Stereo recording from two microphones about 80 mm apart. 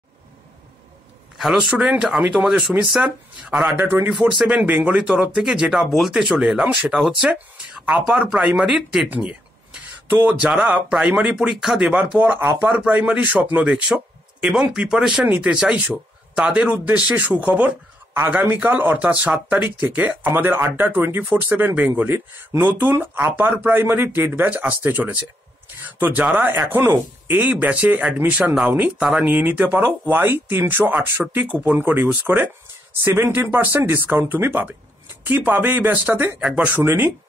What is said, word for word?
Hello student, আমি তোমাদের Sumit sir. আর আড্ডা টোয়েন্টি ফোর সেভেন বেঙ্গলির তরফ থেকে যেটা বলতে চলে এলাম সেটা হচ্ছে আপার প্রাইমারি টেট নিয়ে। তো যারা প্রাইমারি পরীক্ষা দেবার পর আপার প্রাইমারি স্বপ্ন দেখছো এবং প্রিপারেশন নিতে চাইছো তাদের উদ্দেশ্যে সুখবর, আগামীকাল অর্থাৎ সাত তারিখ থেকে আমাদের আড্ডা টোয়েন্টি ফোর সেভেন বেঙ্গলির নতুন আপার প্রাইমারি টেট ব্যাচ আসতে চলেছে। তো যারা এখনো এই ব্যাচে অ্যাডমিশন নাওনি তারা নিয়ে নিতে পারো। ওয়াই তিনশো আটষট্টি কুপন কোড ইউজ করে সেভেন্টিন পার্সেন্ট ডিসকাউন্ট তুমি পাবে। কি পাবে এই ব্যাচটাতে একবার শুনে নি।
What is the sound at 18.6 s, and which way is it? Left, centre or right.
Speech, right.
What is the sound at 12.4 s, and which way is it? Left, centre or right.
Speech, right.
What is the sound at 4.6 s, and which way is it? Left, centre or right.
Speech, centre.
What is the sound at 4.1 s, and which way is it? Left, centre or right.
Speech, centre.